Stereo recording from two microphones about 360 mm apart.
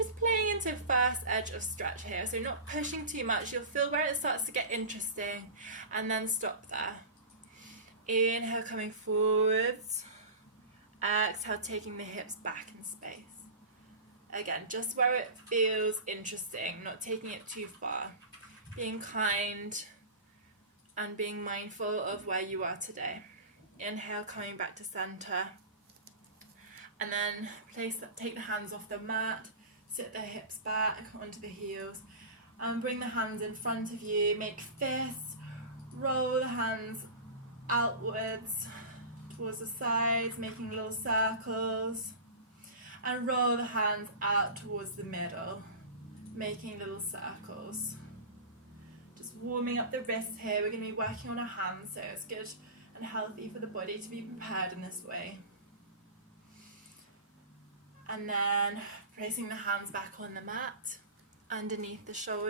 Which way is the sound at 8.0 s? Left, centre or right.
Right.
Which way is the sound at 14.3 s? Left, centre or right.
Right.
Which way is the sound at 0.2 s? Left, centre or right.
Right.